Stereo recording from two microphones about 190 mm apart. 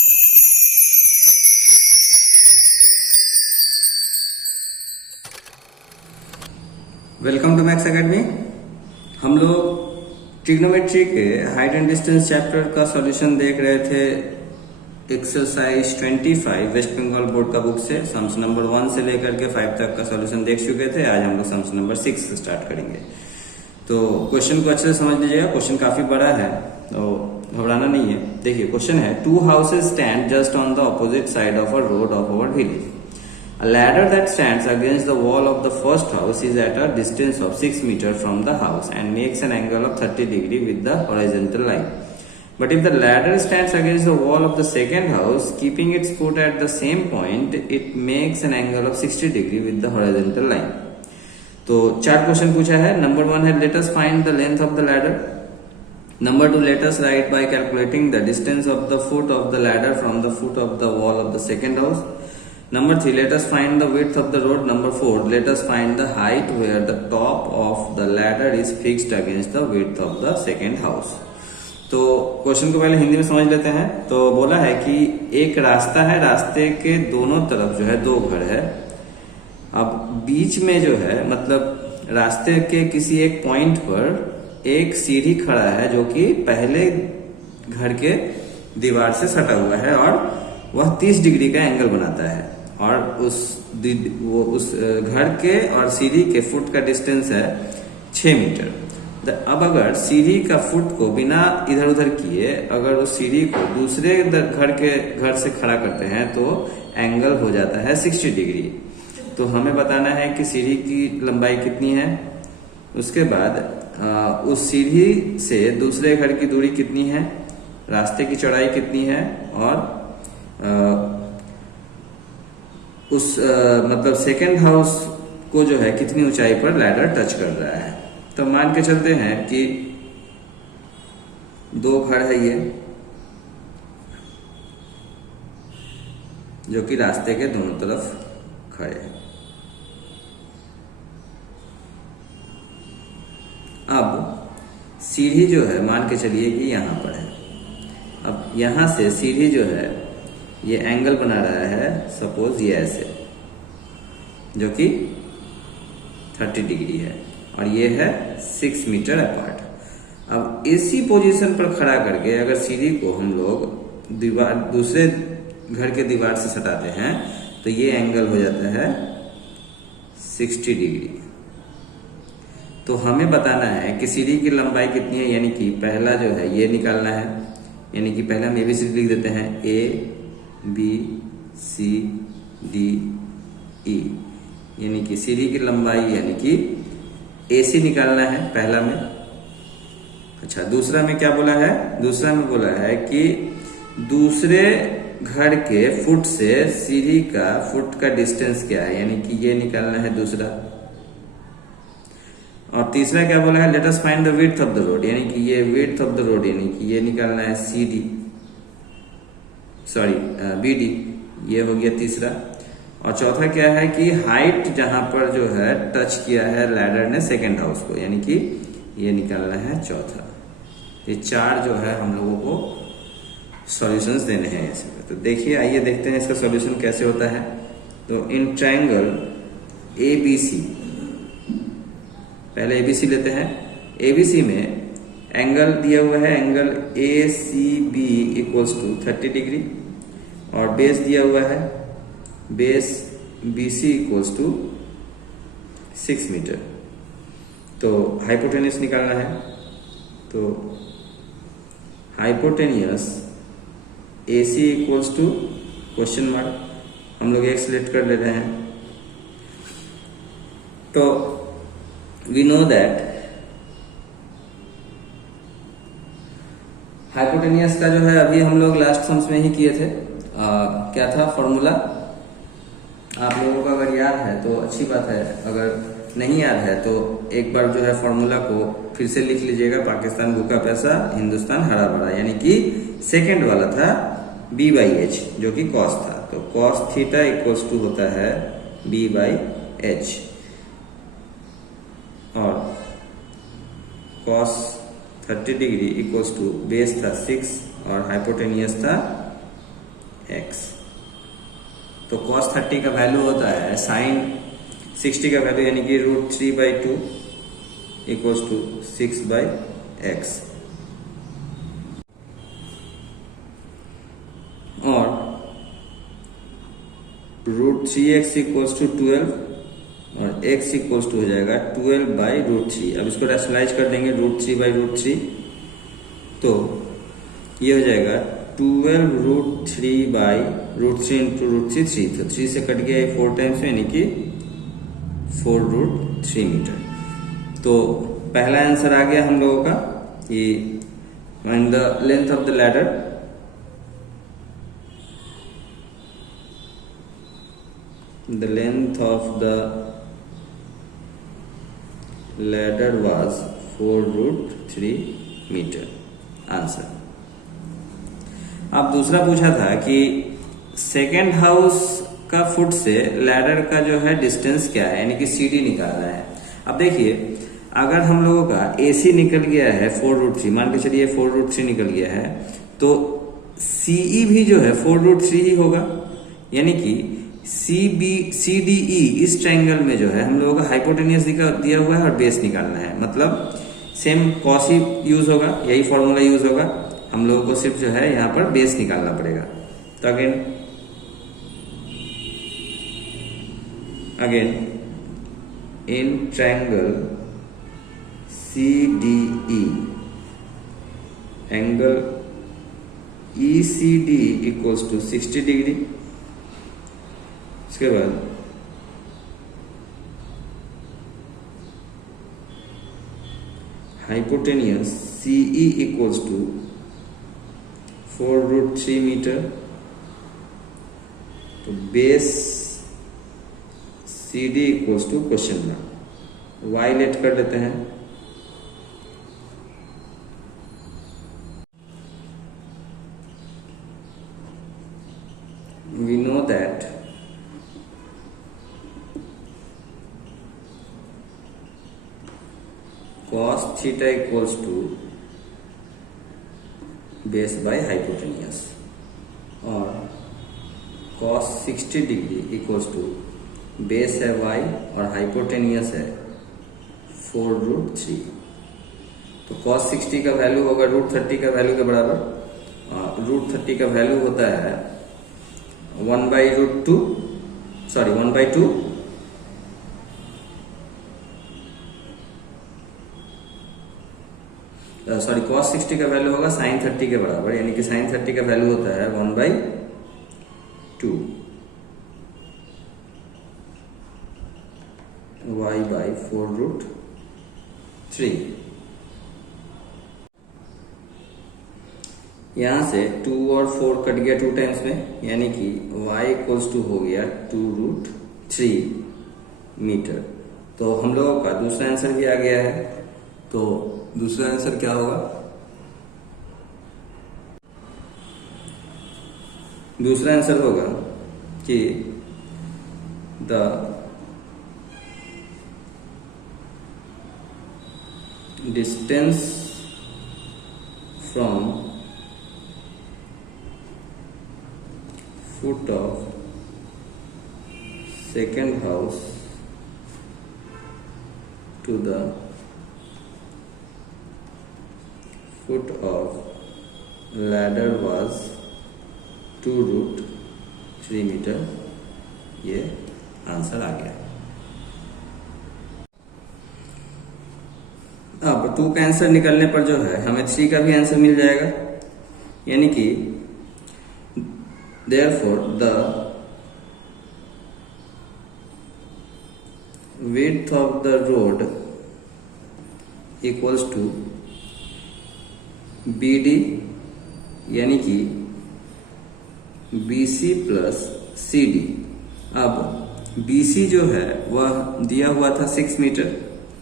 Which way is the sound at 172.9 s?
55° left (ahead or behind).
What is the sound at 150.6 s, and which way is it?
Speech, 50° left (ahead or behind).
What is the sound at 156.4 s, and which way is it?
Speech, 55° left (ahead or behind).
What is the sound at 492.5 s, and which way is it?
Speech, 50° left (ahead or behind).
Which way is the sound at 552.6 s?
50° left (ahead or behind).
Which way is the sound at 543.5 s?
50° left (ahead or behind).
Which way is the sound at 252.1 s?
55° left (ahead or behind).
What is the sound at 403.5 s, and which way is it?
A man's voice, 50° left (ahead or behind).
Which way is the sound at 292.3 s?
55° left (ahead or behind).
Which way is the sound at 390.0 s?
50° left (ahead or behind).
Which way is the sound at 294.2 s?
55° left (ahead or behind).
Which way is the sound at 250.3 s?
55° left (ahead or behind).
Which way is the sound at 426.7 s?
55° left (ahead or behind).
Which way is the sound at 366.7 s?
55° left (ahead or behind).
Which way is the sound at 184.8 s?
55° left (ahead or behind).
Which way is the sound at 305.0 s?
60° left (ahead or behind).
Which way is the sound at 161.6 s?
55° left (ahead or behind).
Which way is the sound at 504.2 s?
50° left (ahead or behind).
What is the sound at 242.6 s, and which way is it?
A man's voice, 50° left (ahead or behind).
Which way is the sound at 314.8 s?
50° left (ahead or behind).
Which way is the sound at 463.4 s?
50° left (ahead or behind).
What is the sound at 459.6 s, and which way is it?
A man's voice, 55° left (ahead or behind).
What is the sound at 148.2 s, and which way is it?
A man's voice, 50° left (ahead or behind).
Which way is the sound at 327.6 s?
50° left (ahead or behind).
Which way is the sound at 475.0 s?
55° left (ahead or behind).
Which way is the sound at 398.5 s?
50° left (ahead or behind).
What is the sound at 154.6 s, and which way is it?
Speech, 50° left (ahead or behind).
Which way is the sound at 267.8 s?
50° left (ahead or behind).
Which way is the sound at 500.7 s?
45° left (ahead or behind).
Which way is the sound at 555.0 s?
50° left (ahead or behind).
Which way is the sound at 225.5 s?
50° left (ahead or behind).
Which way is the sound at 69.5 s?
50° left (ahead or behind).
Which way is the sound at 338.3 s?
45° left (ahead or behind).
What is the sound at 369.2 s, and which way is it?
Speech, 50° left (ahead or behind).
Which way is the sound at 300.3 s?
55° left (ahead or behind).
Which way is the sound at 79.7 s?
45° left (ahead or behind).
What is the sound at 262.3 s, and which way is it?
Speech, 50° left (ahead or behind).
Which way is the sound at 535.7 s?
60° left (ahead or behind).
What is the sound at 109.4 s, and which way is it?
A man's voice, 45° left (ahead or behind).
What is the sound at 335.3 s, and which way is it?
Speech, 50° left (ahead or behind).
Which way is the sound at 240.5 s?
50° left (ahead or behind).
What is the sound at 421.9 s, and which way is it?
Speech, 50° left (ahead or behind).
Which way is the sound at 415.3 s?
50° left (ahead or behind).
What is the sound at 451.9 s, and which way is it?
A man's voice, 55° left (ahead or behind).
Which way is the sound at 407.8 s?
55° left (ahead or behind).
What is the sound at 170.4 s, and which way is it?
A man's voice, 55° left (ahead or behind).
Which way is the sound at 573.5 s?
60° left (ahead or behind).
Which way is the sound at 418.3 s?
50° left (ahead or behind).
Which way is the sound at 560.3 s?
50° left (ahead or behind).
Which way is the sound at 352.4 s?
50° left (ahead or behind).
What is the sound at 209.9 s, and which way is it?
Speech, 55° left (ahead or behind).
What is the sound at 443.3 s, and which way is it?
A man's voice, 50° left (ahead or behind).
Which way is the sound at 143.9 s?
55° left (ahead or behind).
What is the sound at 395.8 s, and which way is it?
A man's voice, 50° left (ahead or behind).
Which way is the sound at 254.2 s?
50° left (ahead or behind).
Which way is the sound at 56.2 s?
45° left (ahead or behind).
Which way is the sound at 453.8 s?
55° left (ahead or behind).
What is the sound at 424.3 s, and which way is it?
Speech, 50° left (ahead or behind).